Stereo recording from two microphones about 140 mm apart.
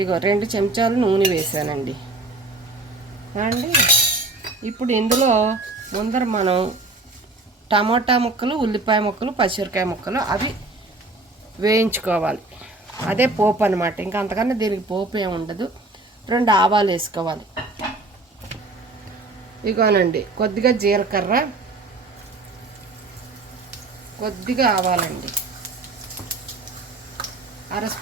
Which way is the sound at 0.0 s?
35° right (ahead or behind).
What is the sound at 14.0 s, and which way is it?
A woman's voice, 15° right (ahead or behind).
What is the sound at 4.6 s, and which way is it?
Speech, 60° right (ahead or behind).